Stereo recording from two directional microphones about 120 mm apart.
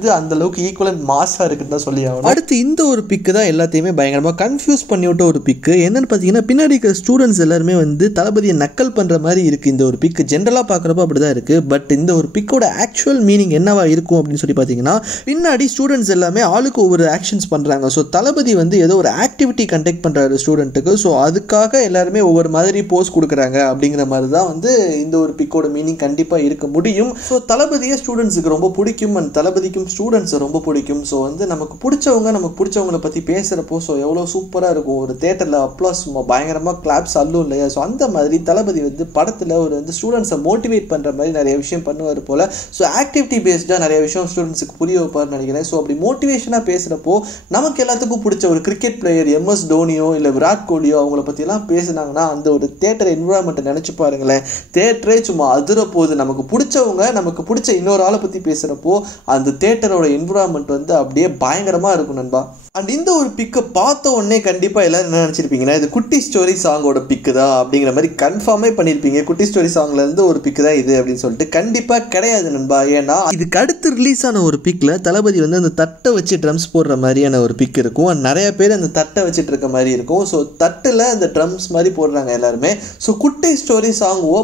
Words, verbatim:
அந்த அளவுக்கு ஈக்குவலன்ட் மாஸாக இருக்குன்னு தான் சொல்லி ஆகணும். அடுத்து இந்த ஒரு பிக்கு தான் எல்லாத்தையுமே பயங்கரமாக கன்ஃபியூஸ் பண்ணி விட்ட ஒரு பிக்கு. என்னென்னு பார்த்தீங்கன்னா பின்னாடி இருக்க ஸ்டூடெண்ட்ஸ் எல்லாருமே வந்து தளபதியை நக்கல் பண்ணுற மாதிரி இருக்குது இந்த ஒரு பிக்கு. ஜென்ரலாக பார்க்குறப்ப அப்படி தான் இருக்குது. பட் இந்த ஒரு பிக்கோட ஆக்சுவல் மீனிங் என்னவா இருக்கும் அப்படின்னு சொல்லி பார்த்தீங்கன்னா பின்னாடி ஸ்டூடெண்ட்ஸ் எல்லாமே ஆளுக்கு ஒவ்வொரு ஆக்ஷன்ஸ் பண்ணுறாங்க. ஸோ தளபதி வந்து ஏதோ ஒரு ஆக்டிவிட்டி கண்டக்ட் பண்ணுறாரு ஸ்டூடெண்ட்டுக்கு. ஸோ அதுக்காக எல்லாருமே ஒவ்வொரு மாதிரி போஸ் கொடுக்குறாங்க அப்படிங்கிற மாதிரி தான் வந்து இந்த ஒரு பிக்கோட மீனிங் கண்டிப்பாக இருக்க முடியும். ஸோ தளபதியை ஸ்டூடெண்ட்ஸுக்கு ரொம்ப பிடிக்கும் அண்ட் தளபதிக்கும் ஸ்டூடெண்ட்ஸை ரொம்ப பிடிக்கும். ஸோ வந்து நமக்கு பிடிச்சவங்க நமக்கு பிடிச்சவங்களை பற்றி பேசுகிறப்போ ஸோ எவ்வளோ சூப்பராக இருக்கும். ஒரு தேட்டரில் அப்ளாஸ் பயங்கரமாக கிளாப்ஸ் அல்லும் இல்லையா. ஸோ அந்த மாதிரி தளபதி வந்து படத்தில் ஒரு வந்து ஸ்டூடெண்ட்ஸை மோட்டிவேட் பண்ணுற மாதிரி நிறைய விஷயம் பண்ணுவார் போல். ஸோ ஆக்டிவிட்டி பேஸ்டாக நிறைய விஷயம் ஸ்டூடெண்ட்ஸுக்கு புரிய வைப்பார்னு நினைக்கிறேன். ஸோ அப்படி மோட்டிவேஷனாக பேசுகிறப்போ நமக்கு எல்லாத்துக்கும் பிடிச்ச ஒரு கிரிக்கெட் பிளேயர் எம்எஸ் தோனியோ இல்லை விராட் கோலியோ அவங்கள பற்றிலாம் பேசுனாங்கன்னா அந்த ஒரு தேட்டர் என்விரான்மெண்ட்டை நினச்சி பாருங்களேன். தேட்டரே சும்மா அதிர போகுது. நமக்கு பிடிச்சவங்க நமக்கு பிடிச்ச இன்னொரு ஆளை பற்றி பேசுகிறப்போ அந்த தேட்டரோட என்விரான்மெண்ட் வந்து அப்படியே பயங்கரமாக இருக்கும் நண்பா. அண்ட் இந்த ஒரு பிக்கை பார்த்த உடனே கண்டிப்பாக எல்லாரும் என்ன நினச்சிருப்பீங்கன்னா இது குட்டி ஸ்டோரி சாங்கோட பிக்கு தான் அப்படிங்கிற மாதிரி கன்ஃபார்மே பண்ணியிருப்பீங்க. குட்டி ஸ்டோரி சாங்ல இருந்து ஒரு பிக்கு தான் இது அப்படின்னு சொல்லிட்டு. கண்டிப்பாக கிடையாது நண்பா. ஏன்னா இதுக்கு அடுத்து ரிலீஸ் ஆன ஒரு பிக்கில் தளபதி வந்து அந்த தட்டை வச்சு ட்ரம்ஸ் போடுற மாதிரியான ஒரு பிக் இருக்கும். அண்ட் நிறைய பேர் அந்த தட்டை வச்சுட்டு இருக்க மாதிரி இருக்கும். ஸோ தட்டில் அந்த ட்ரம்ஸ் மாதிரி போடுறாங்க எல்லாருமே. ஸோ குட்டி ஸ்டோரி சாங்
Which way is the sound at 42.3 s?
25° left (ahead or behind).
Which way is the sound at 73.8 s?
10° left (ahead or behind).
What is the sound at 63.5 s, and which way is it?
Speech, 30° left (ahead or behind).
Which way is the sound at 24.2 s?
25° left (ahead or behind).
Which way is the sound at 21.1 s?
5° left (ahead or behind).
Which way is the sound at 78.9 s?
20° left (ahead or behind).